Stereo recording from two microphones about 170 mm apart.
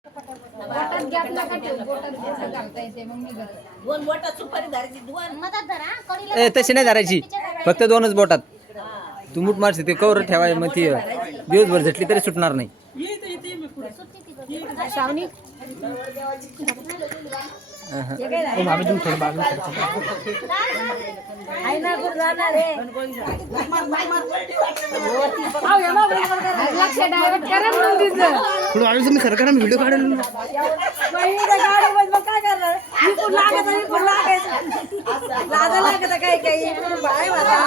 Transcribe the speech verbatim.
बोटात gap नका ठेवू, बोटात जसं घालता येते मग मी घालते. दोन बोटात सुपारी धरायची, दोन मधात धरा, कढीला ए तशी नाही धरायची, फक्त दोनच बोटात. तू मुठ मारशी ते कवर ठेवाय, मग ती दिवसभर झटली तरी सुटणार नाही. श्रावणी आम्ही तुम्ही थोडं बाजूला आई ना कुठं जाणार रे. लक्ष डायव्हर्ट करा म्हणून दिसलं. थोडं आम्ही तुम्ही खरं करा, व्हिडिओ काढेल ना. गाडी बस मग काय करणार, लागत लागत लाजा लागत काही काही.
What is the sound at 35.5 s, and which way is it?
Speech, 15° left (ahead or behind).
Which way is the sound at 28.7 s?
60° right (ahead or behind).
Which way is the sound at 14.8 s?
10° right (ahead or behind).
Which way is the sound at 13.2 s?
25° left (ahead or behind).